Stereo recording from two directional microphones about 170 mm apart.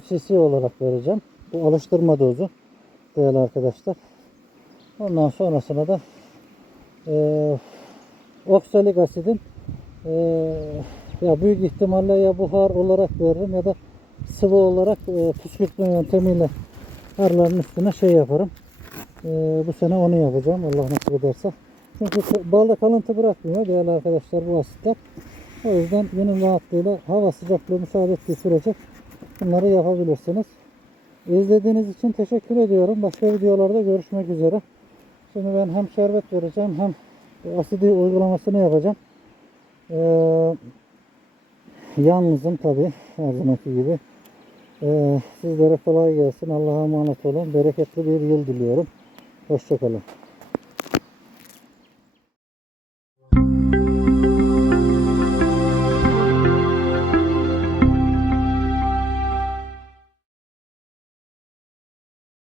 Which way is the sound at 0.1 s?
5° right (ahead or behind).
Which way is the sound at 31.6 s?
10° right (ahead or behind).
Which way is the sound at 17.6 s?
10° left (ahead or behind).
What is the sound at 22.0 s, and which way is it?
Speech, 10° right (ahead or behind).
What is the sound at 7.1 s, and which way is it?
Speech, centre (ahead or behind).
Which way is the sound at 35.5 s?
30° right (ahead or behind).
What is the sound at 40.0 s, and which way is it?
Speech, 15° right (ahead or behind).